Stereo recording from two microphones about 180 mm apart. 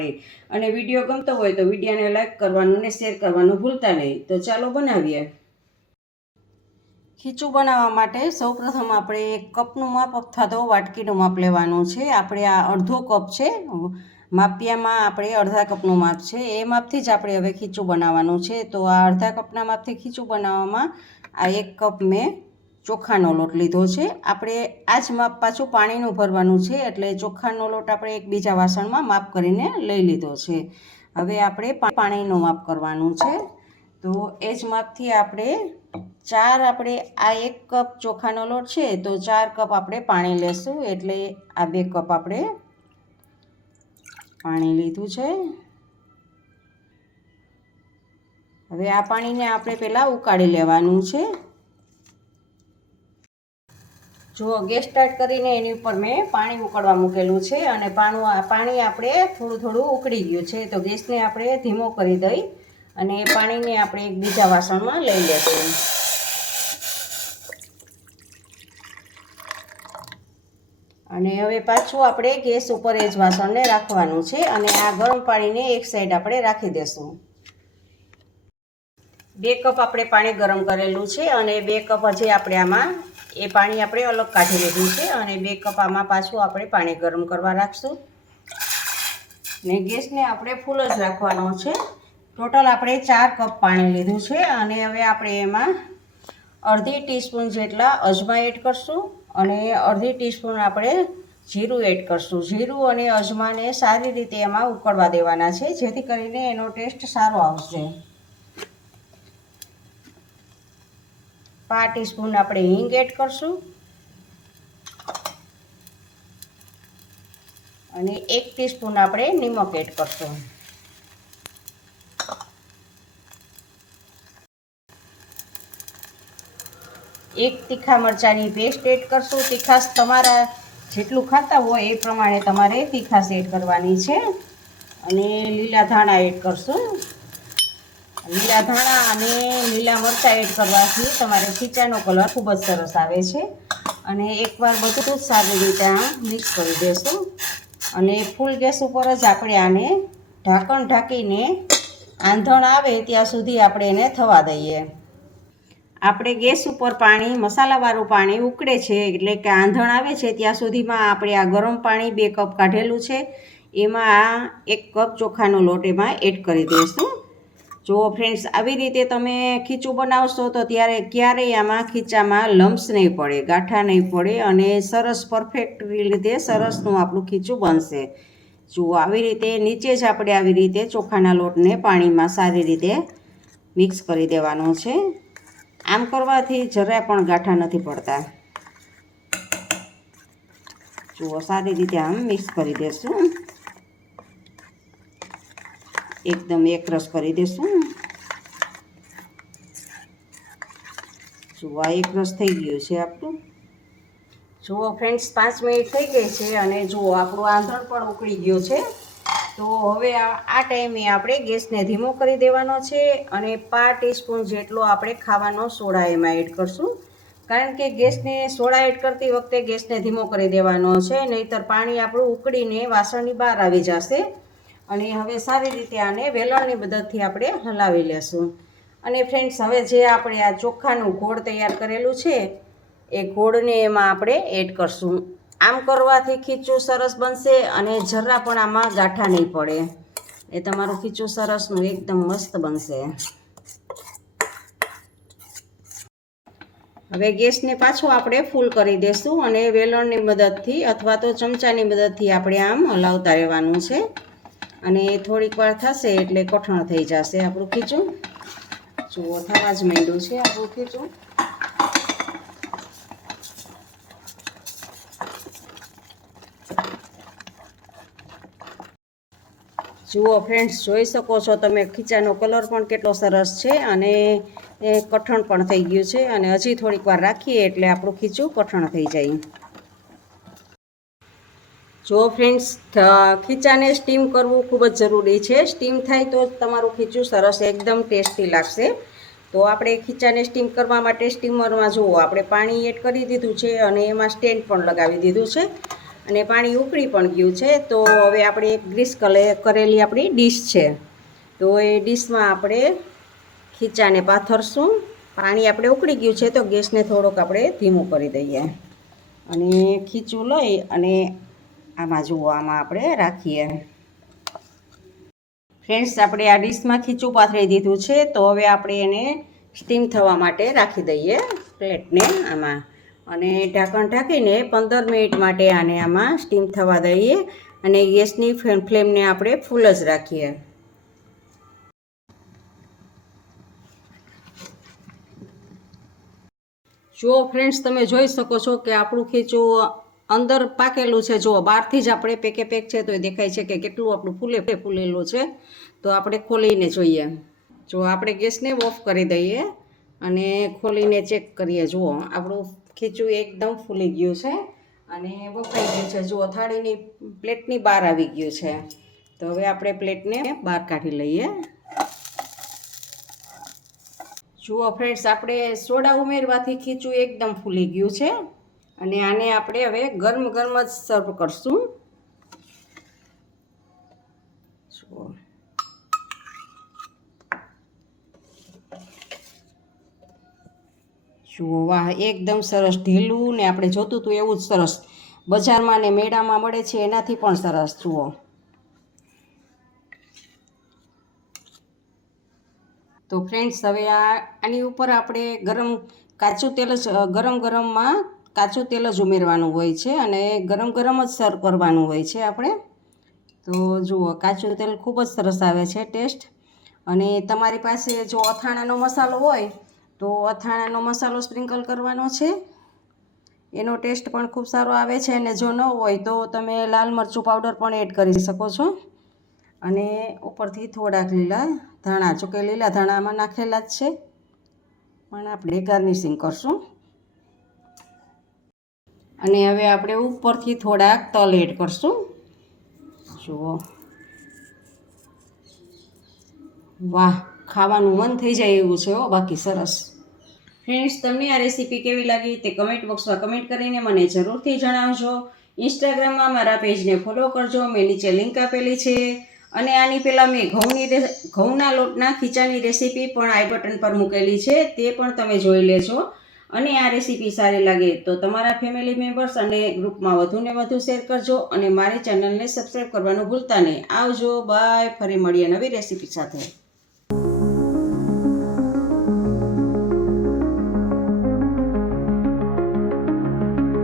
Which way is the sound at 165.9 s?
Centre (ahead or behind).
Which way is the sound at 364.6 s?
55° left (ahead or behind).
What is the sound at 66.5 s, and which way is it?
Rub, 35° right (ahead or behind).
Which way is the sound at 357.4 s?
40° left (ahead or behind).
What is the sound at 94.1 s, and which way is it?
A woman's voice, 10° left (ahead or behind).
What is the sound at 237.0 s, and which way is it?
Speech, 25° left (ahead or behind).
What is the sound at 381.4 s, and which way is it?
Speech, 55° left (ahead or behind).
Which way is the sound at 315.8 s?
40° left (ahead or behind).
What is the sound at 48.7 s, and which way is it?
A woman's voice, 25° left (ahead or behind).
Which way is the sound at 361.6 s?
5° left (ahead or behind).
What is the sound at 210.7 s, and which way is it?
A woman's voice, 10° left (ahead or behind).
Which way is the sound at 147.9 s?
20° left (ahead or behind).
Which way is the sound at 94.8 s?
25° left (ahead or behind).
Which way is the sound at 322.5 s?
60° left (ahead or behind).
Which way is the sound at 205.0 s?
20° left (ahead or behind).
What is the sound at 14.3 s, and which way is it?
Speech, 35° left (ahead or behind).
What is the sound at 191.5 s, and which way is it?
Speech, 5° right (ahead or behind).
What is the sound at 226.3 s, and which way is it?
Speech, 25° left (ahead or behind).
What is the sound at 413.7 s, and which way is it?
Speech, 45° left (ahead or behind).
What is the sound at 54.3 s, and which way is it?
A woman's voice, 25° left (ahead or behind).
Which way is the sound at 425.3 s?
45° left (ahead or behind).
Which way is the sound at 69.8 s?
15° right (ahead or behind).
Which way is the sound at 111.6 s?
20° left (ahead or behind).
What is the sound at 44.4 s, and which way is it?
A woman's voice, 30° left (ahead or behind).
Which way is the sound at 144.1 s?
15° left (ahead or behind).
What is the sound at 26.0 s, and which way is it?
A woman's voice, 35° left (ahead or behind).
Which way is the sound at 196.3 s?
5° right (ahead or behind).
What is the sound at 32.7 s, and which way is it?
A woman's voice, 35° left (ahead or behind).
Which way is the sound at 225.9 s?
15° left (ahead or behind).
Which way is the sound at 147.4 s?
20° right (ahead or behind).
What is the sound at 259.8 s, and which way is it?
Speech, 50° left (ahead or behind).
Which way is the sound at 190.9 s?
10° right (ahead or behind).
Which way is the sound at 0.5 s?
55° left (ahead or behind).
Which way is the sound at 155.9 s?
5° right (ahead or behind).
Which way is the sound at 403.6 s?
50° left (ahead or behind).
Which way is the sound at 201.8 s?
5° right (ahead or behind).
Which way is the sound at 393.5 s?
50° left (ahead or behind).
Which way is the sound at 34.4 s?
40° left (ahead or behind).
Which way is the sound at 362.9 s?
25° right (ahead or behind).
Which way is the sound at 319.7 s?
55° left (ahead or behind).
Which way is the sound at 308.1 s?
65° left (ahead or behind).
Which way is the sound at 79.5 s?
15° left (ahead or behind).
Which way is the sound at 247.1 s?
55° left (ahead or behind).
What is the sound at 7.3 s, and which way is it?
Speech, 30° left (ahead or behind).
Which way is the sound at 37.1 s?
25° left (ahead or behind).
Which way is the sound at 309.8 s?
45° left (ahead or behind).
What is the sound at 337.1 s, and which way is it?
Speech, 45° left (ahead or behind).